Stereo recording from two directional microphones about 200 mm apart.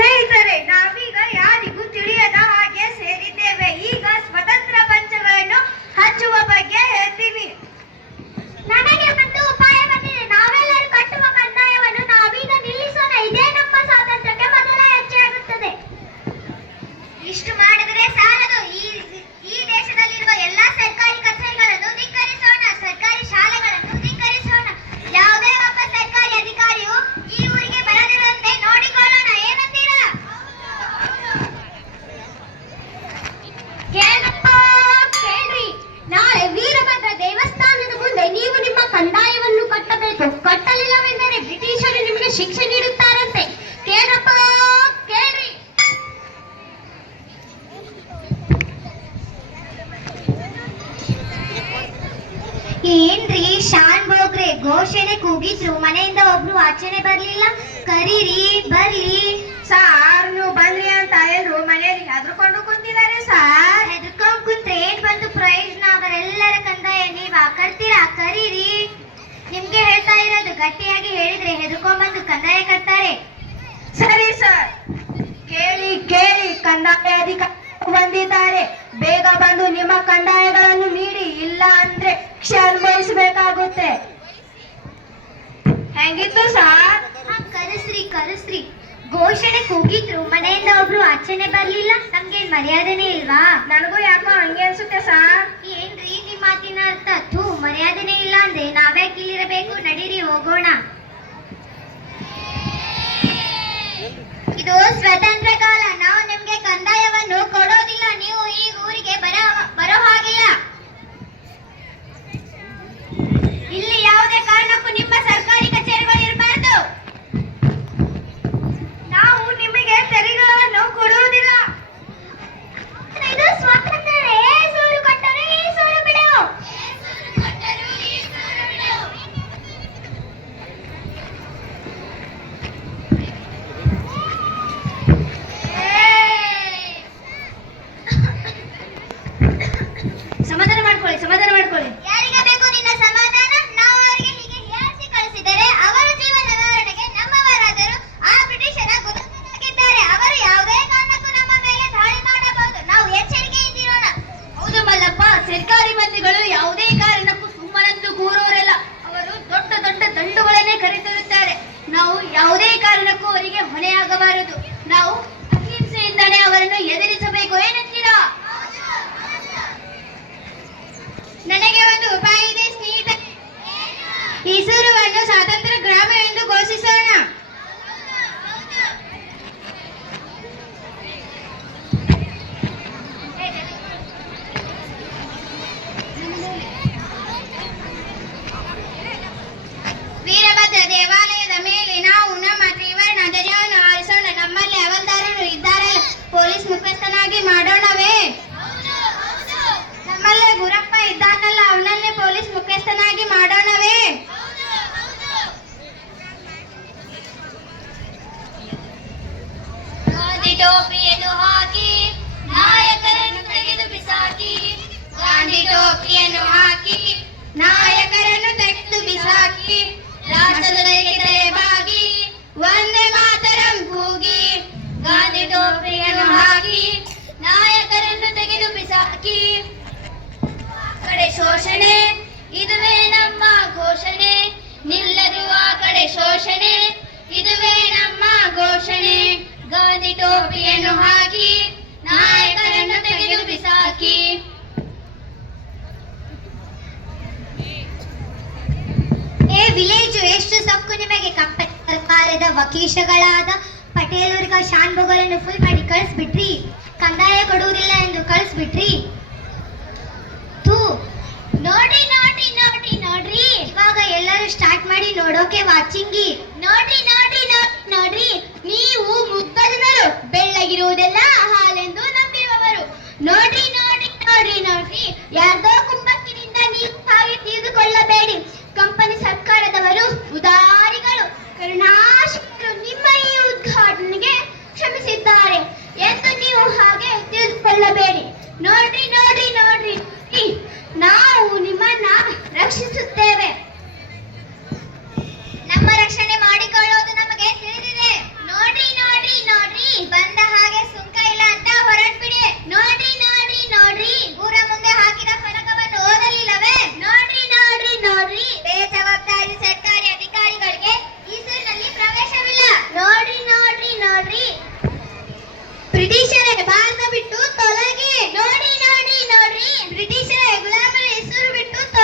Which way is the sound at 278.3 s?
45° right (ahead or behind).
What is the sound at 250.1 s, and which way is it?
A woman's voice, 45° right (ahead or behind).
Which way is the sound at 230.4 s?
35° right (ahead or behind).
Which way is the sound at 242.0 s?
45° right (ahead or behind).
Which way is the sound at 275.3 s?
45° right (ahead or behind).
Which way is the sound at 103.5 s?
5° right (ahead or behind).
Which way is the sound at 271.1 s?
45° right (ahead or behind).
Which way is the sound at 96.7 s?
50° right (ahead or behind).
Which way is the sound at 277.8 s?
35° left (ahead or behind).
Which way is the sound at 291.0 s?
45° right (ahead or behind).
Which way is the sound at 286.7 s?
45° right (ahead or behind).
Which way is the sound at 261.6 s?
40° right (ahead or behind).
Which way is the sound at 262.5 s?
40° right (ahead or behind).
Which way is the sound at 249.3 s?
45° right (ahead or behind).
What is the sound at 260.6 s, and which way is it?
Children playing, 40° right (ahead or behind).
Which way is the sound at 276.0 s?
45° right (ahead or behind).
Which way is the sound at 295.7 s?
45° right (ahead or behind).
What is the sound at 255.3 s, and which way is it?
A woman's voice, 45° right (ahead or behind).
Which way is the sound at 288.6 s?
45° right (ahead or behind).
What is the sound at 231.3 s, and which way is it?
Child singing, 40° right (ahead or behind).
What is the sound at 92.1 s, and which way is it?
A woman's voice, 45° right (ahead or behind).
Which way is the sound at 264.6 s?
45° right (ahead or behind).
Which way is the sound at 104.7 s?
45° right (ahead or behind).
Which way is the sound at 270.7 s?
45° right (ahead or behind).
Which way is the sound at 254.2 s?
55° left (ahead or behind).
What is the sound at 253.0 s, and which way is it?
Child singing, 40° right (ahead or behind).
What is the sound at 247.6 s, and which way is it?
Music, 30° right (ahead or behind).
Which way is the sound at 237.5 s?
45° right (ahead or behind).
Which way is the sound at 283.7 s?
45° right (ahead or behind).